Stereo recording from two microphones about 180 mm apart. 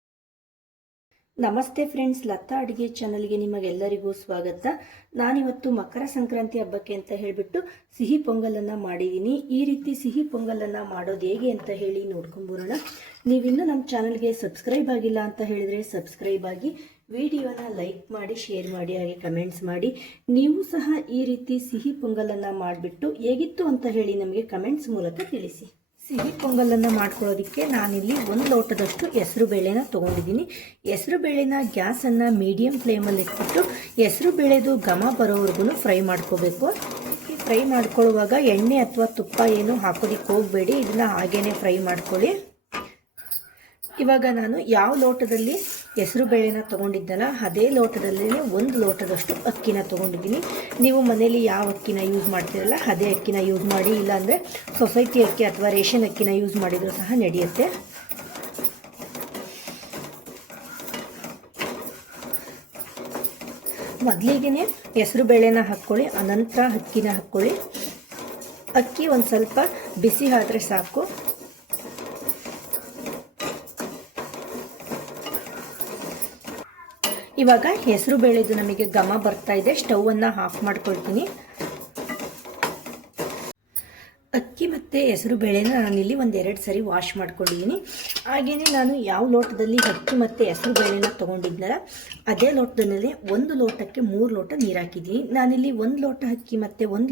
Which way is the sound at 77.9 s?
50° right (ahead or behind).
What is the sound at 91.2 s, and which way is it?
A woman's voice, 55° right (ahead or behind).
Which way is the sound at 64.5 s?
50° right (ahead or behind).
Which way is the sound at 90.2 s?
35° right (ahead or behind).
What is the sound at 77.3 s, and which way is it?
Cutlery, 55° right (ahead or behind).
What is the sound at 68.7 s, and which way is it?
Speech, 50° right (ahead or behind).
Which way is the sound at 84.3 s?
55° right (ahead or behind).